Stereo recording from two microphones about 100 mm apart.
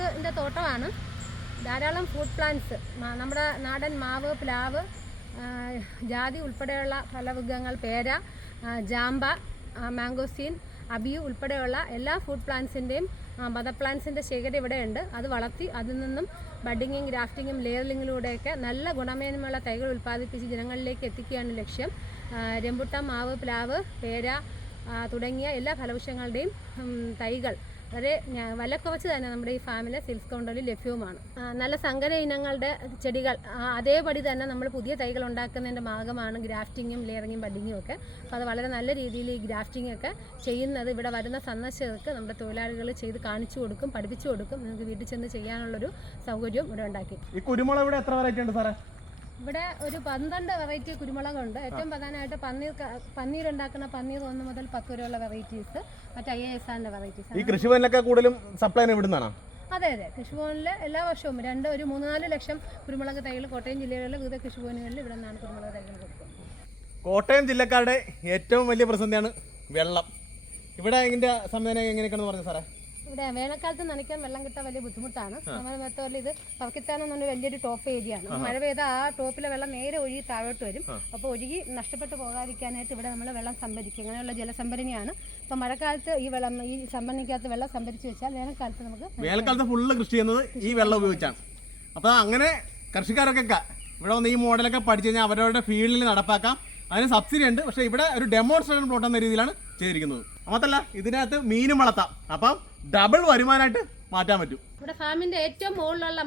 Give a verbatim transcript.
ഇതിൻ്റെ തോട്ടമാണ്. ധാരാളം fruit plants, നമ്മുടെ നാടൻ മാവ്, പ്ലാവ്, ജാതി ഉൾപ്പെടെയുള്ള ഫലവൃഗങ്ങൾ, പേര, ജാമ്പ, മാംഗോസ്റ്റീൻ, അബിയു ഉൾപ്പെടെയുള്ള എല്ലാ ഫ്രൂട്ട് പ്ലാന്റ്സിൻ്റെയും മദർ പ്ലാന്റ്സിൻ്റെ ശേഖരം ഇവിടെയുണ്ട്. അത് വളർത്തി അതിൽ നിന്നും ബഡിങ്ങും ഗ്രാഫ്റ്റിങ്ങും ലെയറിങ്ങിലൂടെയൊക്കെ നല്ല ഗുണമേന്മയുള്ള തൈകൾ ഉൽപ്പാദിപ്പിച്ച് ജനങ്ങളിലേക്ക് എത്തിക്കുകയാണ് ലക്ഷ്യം. റംബുട്ടാൻ, മാവ്, പ്ലാവ്, പേര തുടങ്ങിയ എല്ലാ ഫലവൃക്ഷങ്ങളുടെയും തൈകൾ വളരെ വിലക്കുറച്ച് തന്നെ നമ്മുടെ ഈ ഫാമിലെ സെയിൽസ് കൗണ്ടറിൽ ലഭ്യവുമാണ്. നല്ല സങ്കര ഇനങ്ങളുടെ ചെടികൾ അതേപടി തന്നെ നമ്മൾ പുതിയ തൈകൾ ഉണ്ടാക്കുന്നതിൻ്റെ ഭാഗമാണ് ഗ്രാഫ്റ്റിങ്ങും ലെയറിങ്ങും ബഡിങ്ങും ഒക്കെ. അപ്പോൾ അത് വളരെ നല്ല രീതിയിൽ ഈ ഗ്രാഫ്റ്റിംഗ് ഒക്കെ ചെയ്യുന്നത് ഇവിടെ വരുന്ന സന്ദർശകർക്ക് നമ്മുടെ തൊഴിലാളികൾ ചെയ്ത് കാണിച്ചു കൊടുക്കും, പഠിപ്പിച്ചു കൊടുക്കും. നിങ്ങൾക്ക് വീട്ടിൽ ചെന്ന് ചെയ്യാനുള്ളൊരു സൗകര്യം ഇവിടെ ഉണ്ടാക്കി. ഈ കുരുമുളക് ഇവിടെ എത്ര വെറൈറ്റി ഉണ്ട് സാറേ? ഇവിടെ ഒരു പന്ത്രണ്ട് വെറൈറ്റി കുരുമുളകുണ്ട്. ഏറ്റവും പ്രധാനമായിട്ട് പന്നീർ പന്നീർ ഉണ്ടാക്കുന്ന പന്നീർ ഒന്ന് മുതൽ പത്ത് വരെയുള്ള വെറൈറ്റീസ്, മറ്റേ ഐ എസ് ആറിന്റെ വെറൈറ്റീസ്. ഈ കൃഷിഭവനിലൊക്കെ കൂടുതലും സപ്ലൈ ഇവിടുന്നാണ്? അതെ അതെ, കൃഷിഭവനിൽ എല്ലാ വർഷവും രണ്ട് ഒരു മൂന്ന് നാല് ലക്ഷം കുരുമുളക് തൈകൾ കോട്ടയം ജില്ലയിലെ വിവിധ കൃഷിഭവനുകളിൽ ഇവിടെ നിന്നാണ് കുരുമുളക് തൈകൾ കൊടുക്കുന്നത്. കോട്ടയം ജില്ലക്കാരുടെ ഏറ്റവും വലിയ പ്രതിസന്ധിയാണ് വെള്ളം. ഇവിടെ ഇതിന്റെ സംവിധാനം എങ്ങനെയൊക്കെയാണെന്ന് പറഞ്ഞു സാറേ? ഇവിടെ വേനൽക്കാലത്ത് നനയ്ക്കാൻ വെള്ളം കിട്ടാൻ വലിയ ബുദ്ധിമുട്ടാണ്. നമ്മുടെ മെത്തേഡിൽ ഇത് പറക്കിത്താനെന്നൊരു വലിയൊരു ടോപ്പ് ഏരിയ ആണ്. മഴ പെയ്താൽ ആ ടോപ്പിലെ വെള്ളം നേരെ ഒഴുകി താഴോട്ട് വരും. അപ്പോൾ ഒഴുകി നഷ്ടപ്പെട്ടു പോകാതിരിക്കാനായിട്ട് ഇവിടെ നമ്മൾ വെള്ളം സംഭരിക്കും. അങ്ങനെയുള്ള ജലസംഭരണിയാണ്. ഇപ്പം മഴക്കാലത്ത് ഈ വെള്ളം ഈ സംഭരണിക്കകത്ത് വെള്ളം സംഭരിച്ച് വെച്ചാൽ വേനൽക്കാലത്ത് നമുക്ക് വേനൽക്കാലത്ത് ഫുള്ള് കൃഷി ചെയ്യുന്നത് ഈ വെള്ളം ഉപയോഗിച്ചാണ്. അപ്പോൾ അങ്ങനെ കൃഷിക്കാരൊക്കെ ഇവിടെ വന്ന് ഈ മോഡലൊക്കെ പഠിച്ചു കഴിഞ്ഞാൽ അവരവരുടെ ഫീൽഡിൽ നടപ്പാക്കാം. അതിന് സബ്സിഡി ഉണ്ട്. പക്ഷേ ഇവിടെ ഒരു ഡെമോൺസ്ട്രേഷൻ പ്ലോട്ട് എന്ന രീതിയിലാണ് ചെയ്തിരിക്കുന്നത്. മാത്രമല്ല ഇതിനകത്ത് മീനും വളർത്താം. അപ്പം ഡബിൾ വരുമാനമായിട്ട് മാറ്റാൻ പറ്റും. ഇവിടെ ഫാമിന്റെ ഏറ്റവും മുകളിലുള്ള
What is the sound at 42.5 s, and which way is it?
A woman's voice, 45° left (ahead or behind).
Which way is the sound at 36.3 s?
40° left (ahead or behind).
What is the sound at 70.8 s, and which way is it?
A man's voice, 60° left (ahead or behind).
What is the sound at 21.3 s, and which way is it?
A woman's voice, 40° left (ahead or behind).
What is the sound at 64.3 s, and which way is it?
Speech, centre (ahead or behind).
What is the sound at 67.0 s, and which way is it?
A man's voice, 10° left (ahead or behind).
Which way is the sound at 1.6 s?
10° left (ahead or behind).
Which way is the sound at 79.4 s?
20° left (ahead or behind).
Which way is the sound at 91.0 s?
40° left (ahead or behind).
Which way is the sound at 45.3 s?
50° left (ahead or behind).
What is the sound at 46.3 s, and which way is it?
A woman's voice, 50° left (ahead or behind).